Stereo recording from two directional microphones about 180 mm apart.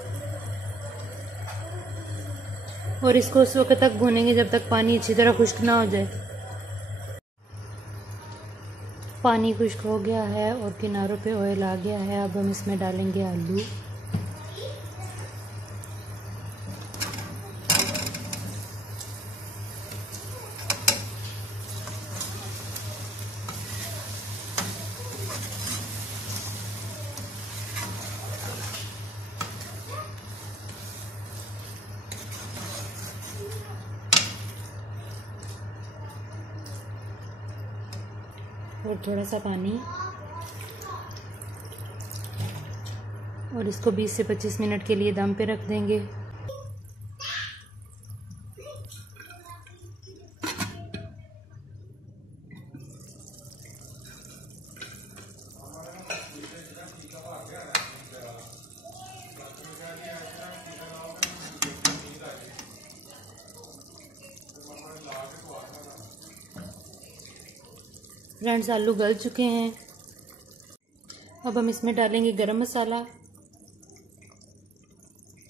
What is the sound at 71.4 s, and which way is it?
Speech, 25° right (ahead or behind).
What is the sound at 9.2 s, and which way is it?
A woman's voice, centre (ahead or behind).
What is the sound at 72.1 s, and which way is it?
A woman's voice, 45° right (ahead or behind).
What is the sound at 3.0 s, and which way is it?
A woman's voice, 15° right (ahead or behind).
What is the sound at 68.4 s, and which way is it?
Speech, 25° right (ahead or behind).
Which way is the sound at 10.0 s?
15° right (ahead or behind).